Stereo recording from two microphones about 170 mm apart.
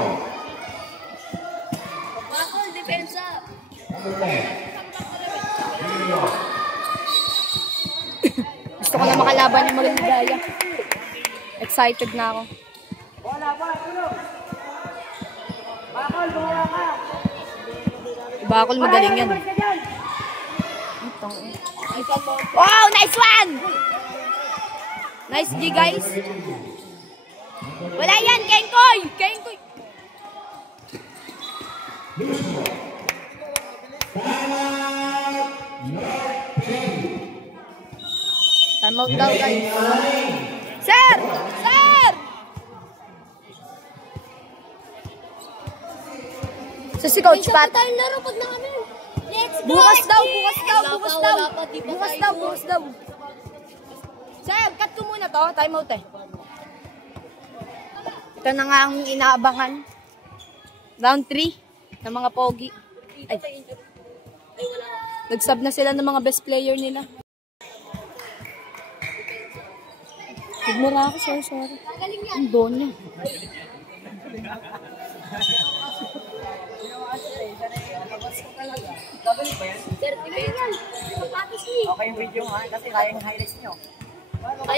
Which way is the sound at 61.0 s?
5° right (ahead or behind).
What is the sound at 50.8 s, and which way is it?
Music, 40° right (ahead or behind).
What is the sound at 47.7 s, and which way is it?
A child's voice, 30° left (ahead or behind).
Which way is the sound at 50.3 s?
45° left (ahead or behind).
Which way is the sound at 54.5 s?
35° right (ahead or behind).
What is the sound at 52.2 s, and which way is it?
Child singing, 20° right (ahead or behind).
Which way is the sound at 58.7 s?
20° right (ahead or behind).